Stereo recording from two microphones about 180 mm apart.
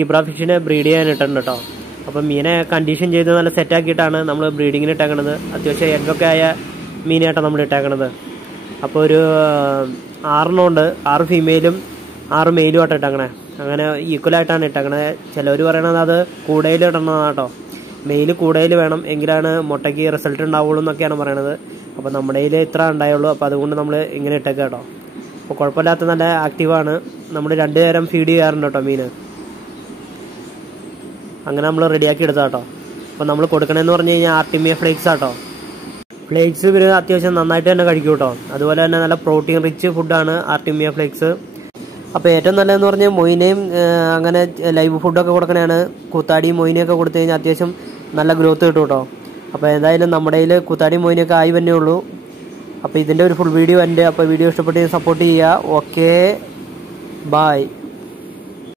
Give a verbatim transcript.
Zebra ഫിഷിനെ breed ചെയ്യാനിട്ടുണ്ട് കേട്ടോ. അപ്പം മീനെ കണ്ടീഷൻ ചെയ്ത് നല്ല സെറ്റാക്കിയിട്ടാണ് നമ്മൾ ബ്രീഡിങ്ങിന് ഇട്ടേക്കണത്. അത്യാവശ്യം എഗ്ഗൊക്കെ ആയ മീനായിട്ടാണ് നമ്മൾ ഇട്ടേക്കണത്. അപ്പോൾ ഒരു ആറെണ്ണം ഉണ്ട്, ആറ് ഫീമെയിലും ആറ് മെയിലും ആയിട്ട് ഇട്ടേക്കണേ. അങ്ങനെ ഈക്വലായിട്ടാണ് ഇട്ടേക്കണത്. ചിലവർ പറയണത് അത് കൂടയിൽ ഇടണതാണ് കേട്ടോ. മെയിൽ കൂടയിൽ വേണം, എങ്കിലാണ് മുട്ടയ്ക്ക് റിസൾട്ട് ഉണ്ടാവുള്ളൂ എന്നൊക്കെയാണ് പറയണത്. അപ്പോൾ നമ്മുടെ കയ്യിൽ ഇത്ര ഉണ്ടായുള്ളൂ. അപ്പോൾ അതുകൊണ്ട് നമ്മൾ ഇങ്ങനെ ഇട്ടേക്കാം കേട്ടോ. അപ്പോൾ കുഴപ്പമില്ലാത്ത നല്ല ആക്റ്റീവാണ്. നമ്മൾ രണ്ട് നേരം ഫീഡ് ചെയ്യാറുണ്ട് കേട്ടോ മീൻ. അങ്ങനെ നമ്മൾ റെഡിയാക്കി എടുത്താൽ കേട്ടോ. അപ്പോൾ നമ്മൾ കൊടുക്കണമെന്ന് പറഞ്ഞു കഴിഞ്ഞാൽ ആർട്ടിമിയ ഫ്ലേക്സ് ആട്ടോ. ഫ്ലേക്സ് ഇവർ അത്യാവശ്യം നന്നായിട്ട് തന്നെ കഴിക്കും കേട്ടോ. അതുപോലെ തന്നെ നല്ല പ്രോട്ടീൻ റിച്ച് ഫുഡാണ് ആർട്ടിമിയ ഫ്ലേക്സ്. അപ്പോൾ ഏറ്റവും നല്ലതെന്ന് പറഞ്ഞാൽ മൊയിനെയും അങ്ങനെ ലൈവ് ഫുഡൊക്കെ കൊടുക്കണതാണ്. കൂത്താടിയും മൊയിനെയൊക്കെ കൊടുത്തു കഴിഞ്ഞാൽ അത്യാവശ്യം നല്ല ഗ്രോത്ത് കിട്ടും കേട്ടോ. അപ്പോൾ എന്തായാലും നമ്മുടെ കയ്യിൽ കൂത്താടിയും മൊയിനെയൊക്കെ ആയി തന്നെ ഉള്ളൂ. അപ്പോൾ ഇതിൻ്റെ ഒരു ഫുൾ വീഡിയോ ഉണ്ട്. അപ്പോൾ വീഡിയോ ഇഷ്ടപ്പെട്ട് സപ്പോർട്ട് ചെയ്യുക. Okay, bye.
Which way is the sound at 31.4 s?
15° right (ahead or behind).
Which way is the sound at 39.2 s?
15° right (ahead or behind).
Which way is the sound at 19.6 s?
15° right (ahead or behind).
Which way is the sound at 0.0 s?
10° right (ahead or behind).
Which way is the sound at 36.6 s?
20° right (ahead or behind).